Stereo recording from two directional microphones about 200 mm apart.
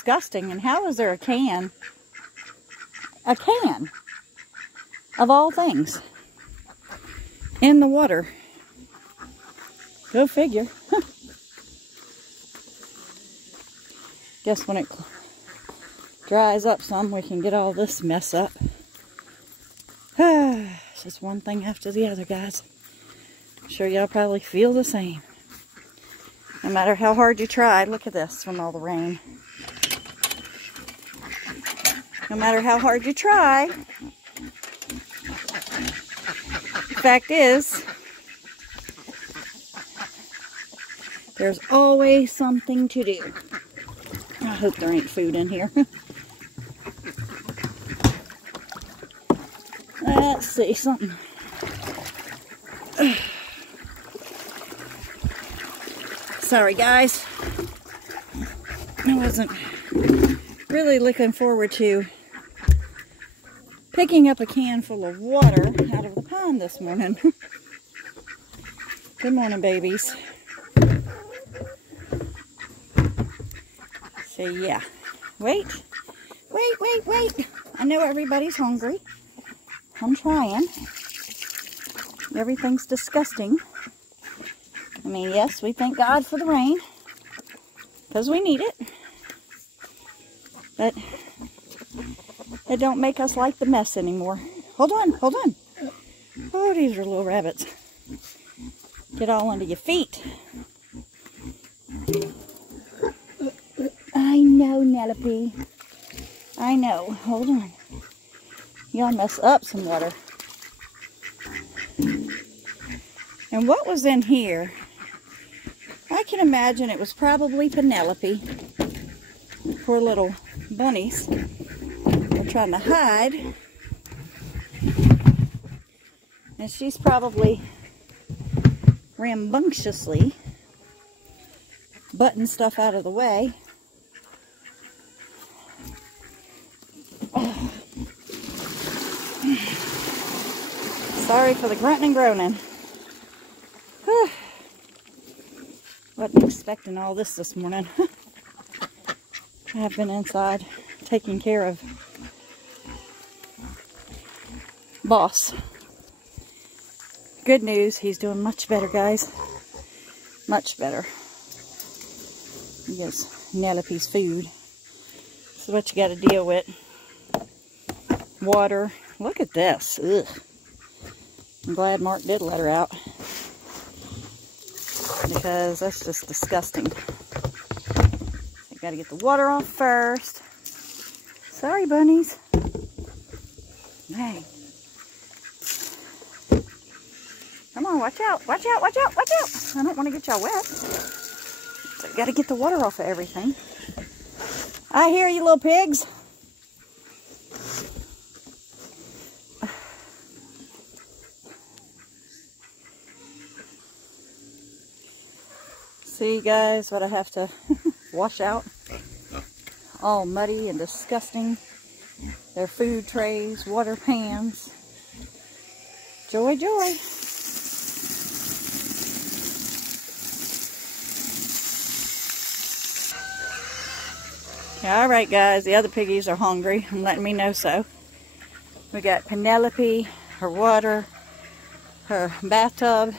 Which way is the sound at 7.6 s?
45° right (ahead or behind).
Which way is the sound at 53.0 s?
40° right (ahead or behind).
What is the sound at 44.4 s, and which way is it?
Speech, 30° right (ahead or behind).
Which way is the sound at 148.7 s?
25° left (ahead or behind).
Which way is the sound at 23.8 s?
35° right (ahead or behind).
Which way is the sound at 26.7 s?
35° right (ahead or behind).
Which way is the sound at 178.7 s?
20° right (ahead or behind).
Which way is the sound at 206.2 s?
20° right (ahead or behind).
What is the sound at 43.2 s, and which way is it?
Speech, 10° right (ahead or behind).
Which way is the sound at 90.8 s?
30° right (ahead or behind).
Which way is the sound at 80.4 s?
15° right (ahead or behind).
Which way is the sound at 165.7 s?
35° right (ahead or behind).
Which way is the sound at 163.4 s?
20° right (ahead or behind).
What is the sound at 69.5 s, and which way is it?
Speech, 55° right (ahead or behind).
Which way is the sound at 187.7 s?
10° left (ahead or behind).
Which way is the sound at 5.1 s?
10° right (ahead or behind).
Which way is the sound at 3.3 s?
10° right (ahead or behind).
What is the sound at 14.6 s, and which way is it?
Speech, 35° right (ahead or behind).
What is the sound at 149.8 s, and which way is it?
Speech, 35° right (ahead or behind).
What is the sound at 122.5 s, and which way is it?
Speech, 45° right (ahead or behind).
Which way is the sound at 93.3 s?
25° right (ahead or behind).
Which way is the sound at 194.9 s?
25° right (ahead or behind).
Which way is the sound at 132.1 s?
50° right (ahead or behind).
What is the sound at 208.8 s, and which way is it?
Pig, 60° left (ahead or behind).